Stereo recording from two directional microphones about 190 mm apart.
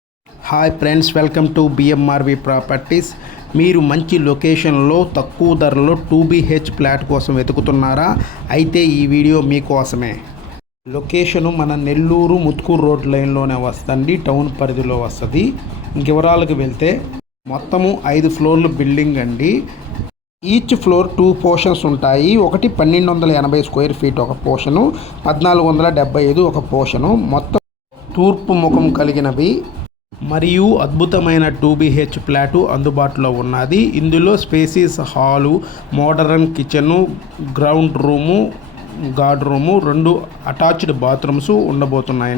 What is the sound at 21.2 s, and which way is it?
Speech, 35° left (ahead or behind).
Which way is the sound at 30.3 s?
40° left (ahead or behind).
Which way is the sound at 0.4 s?
45° left (ahead or behind).